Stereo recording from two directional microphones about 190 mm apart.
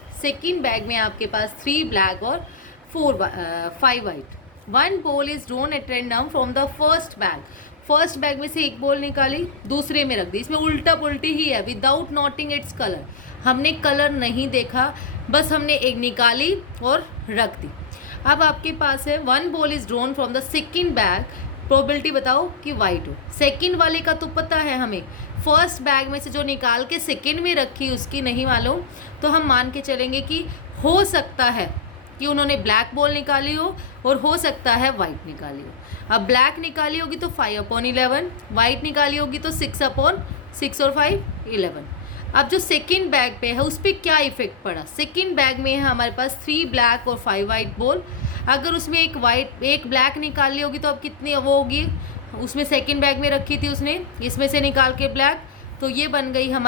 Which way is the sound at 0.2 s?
45° left (ahead or behind).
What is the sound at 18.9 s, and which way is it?
A woman's voice, 45° left (ahead or behind).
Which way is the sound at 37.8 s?
50° left (ahead or behind).